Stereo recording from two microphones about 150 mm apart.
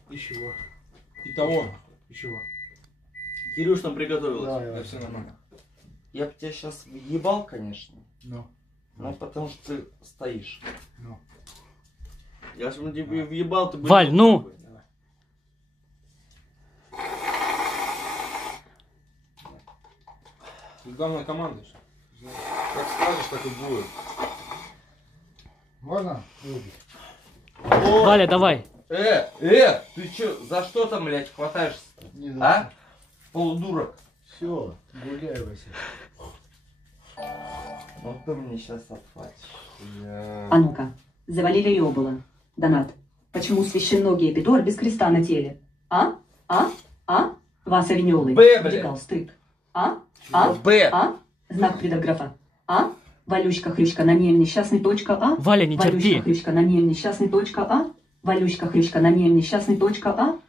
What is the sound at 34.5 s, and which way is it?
Speech, 5° left (ahead or behind).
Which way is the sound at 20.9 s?
25° left (ahead or behind).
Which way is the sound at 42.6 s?
30° left (ahead or behind).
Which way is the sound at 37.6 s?
5° left (ahead or behind).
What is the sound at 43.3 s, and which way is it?
Speech, 15° left (ahead or behind).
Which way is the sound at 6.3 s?
10° left (ahead or behind).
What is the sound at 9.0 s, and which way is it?
Speech, 10° left (ahead or behind).